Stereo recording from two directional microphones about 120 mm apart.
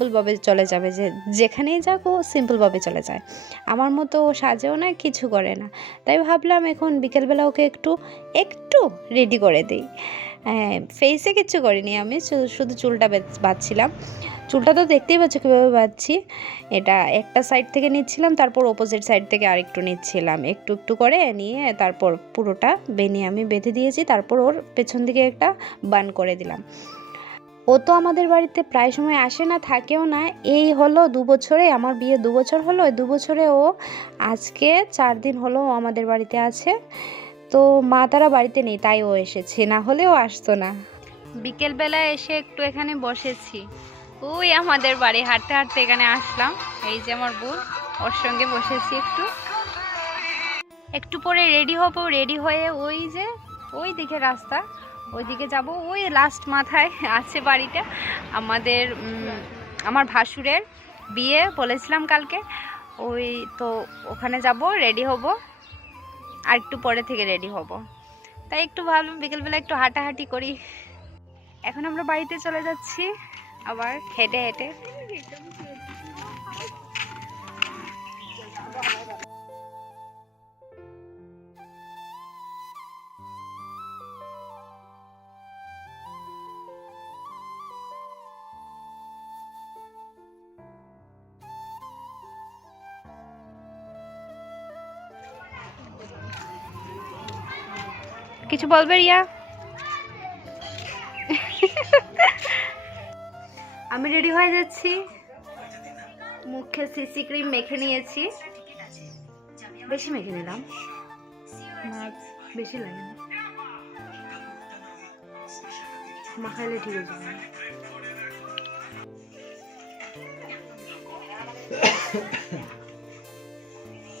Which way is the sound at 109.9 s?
20° right (ahead or behind).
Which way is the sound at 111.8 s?
Centre (ahead or behind).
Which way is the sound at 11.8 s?
50° right (ahead or behind).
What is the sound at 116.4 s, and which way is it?
Speech, 20° right (ahead or behind).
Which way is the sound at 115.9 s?
Centre (ahead or behind).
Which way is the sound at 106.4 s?
20° right (ahead or behind).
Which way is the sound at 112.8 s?
Centre (ahead or behind).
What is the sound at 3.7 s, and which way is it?
A woman's voice, 45° right (ahead or behind).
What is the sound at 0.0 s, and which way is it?
A woman's voice, 50° right (ahead or behind).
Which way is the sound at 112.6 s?
20° right (ahead or behind).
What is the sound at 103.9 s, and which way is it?
Speech, 20° right (ahead or behind).